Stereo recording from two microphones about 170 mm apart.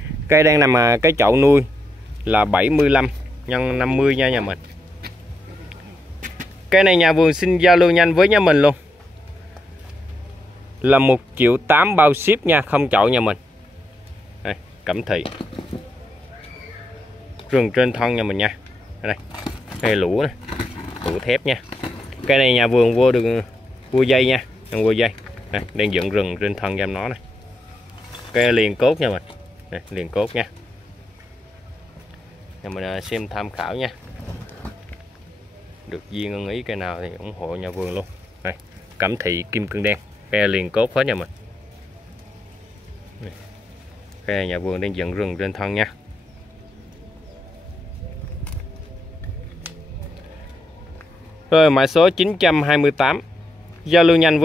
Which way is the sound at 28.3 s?
Centre (ahead or behind).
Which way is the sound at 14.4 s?
Centre (ahead or behind).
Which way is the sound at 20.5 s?
30° left (ahead or behind).